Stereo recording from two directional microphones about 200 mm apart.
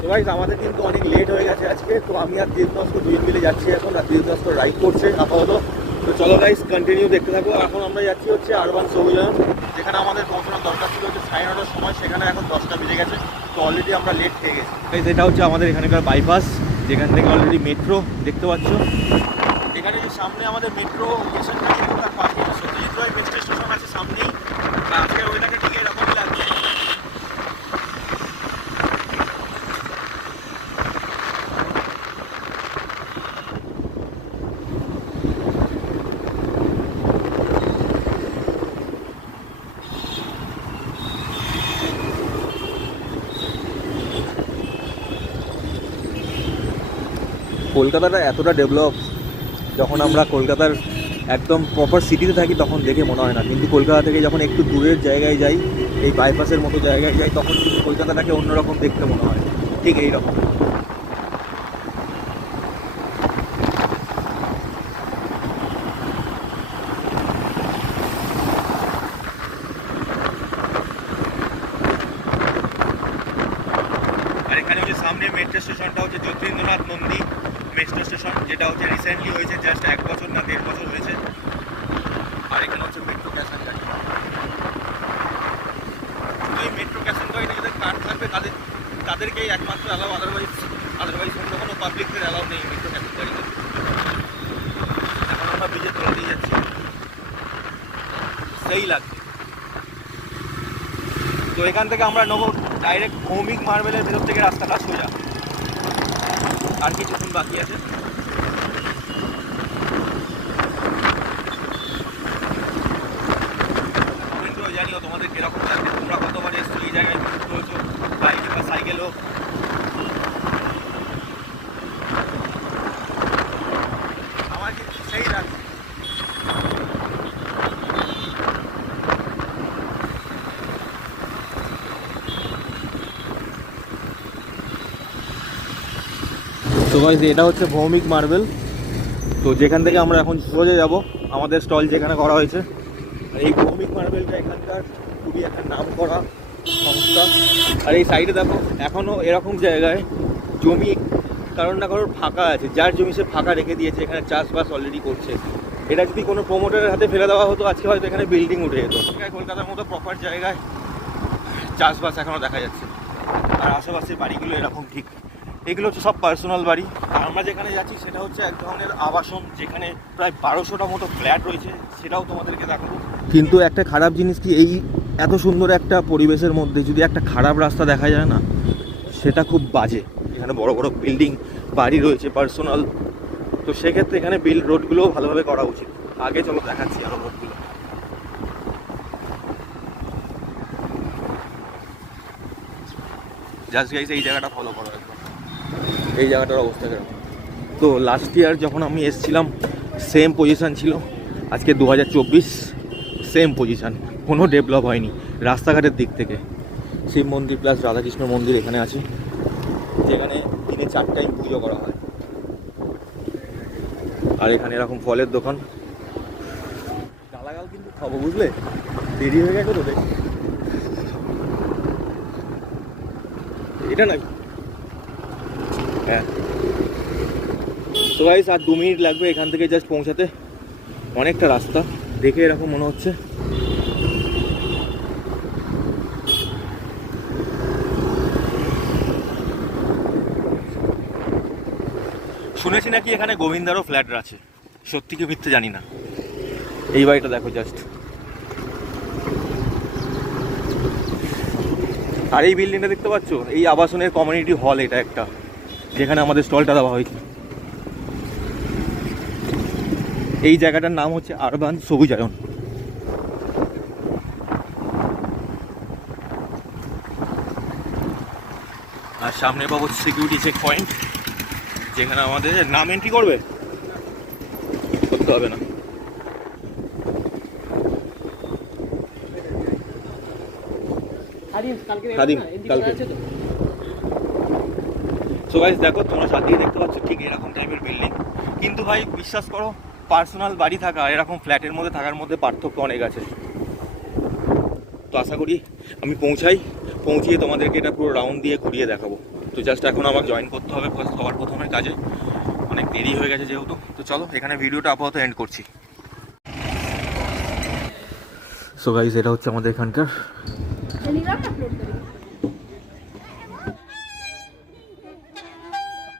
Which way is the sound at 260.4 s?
5° left (ahead or behind).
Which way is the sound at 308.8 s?
20° left (ahead or behind).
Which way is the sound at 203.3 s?
5° left (ahead or behind).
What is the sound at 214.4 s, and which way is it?
Speech, 25° left (ahead or behind).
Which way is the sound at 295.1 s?
35° left (ahead or behind).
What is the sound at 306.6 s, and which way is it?
Vehicle, centre (ahead or behind).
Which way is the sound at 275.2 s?
45° left (ahead or behind).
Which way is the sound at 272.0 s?
35° left (ahead or behind).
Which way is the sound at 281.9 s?
65° left (ahead or behind).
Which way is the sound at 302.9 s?
30° left (ahead or behind).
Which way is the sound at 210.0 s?
25° left (ahead or behind).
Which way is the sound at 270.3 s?
30° left (ahead or behind).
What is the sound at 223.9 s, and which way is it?
Speech, 55° left (ahead or behind).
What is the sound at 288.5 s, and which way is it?
Speech, 45° left (ahead or behind).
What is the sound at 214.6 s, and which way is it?
Speech, 10° left (ahead or behind).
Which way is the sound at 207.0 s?
25° left (ahead or behind).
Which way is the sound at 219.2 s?
15° left (ahead or behind).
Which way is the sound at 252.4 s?
10° left (ahead or behind).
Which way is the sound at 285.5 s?
35° left (ahead or behind).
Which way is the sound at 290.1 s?
5° right (ahead or behind).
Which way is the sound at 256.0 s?
5° right (ahead or behind).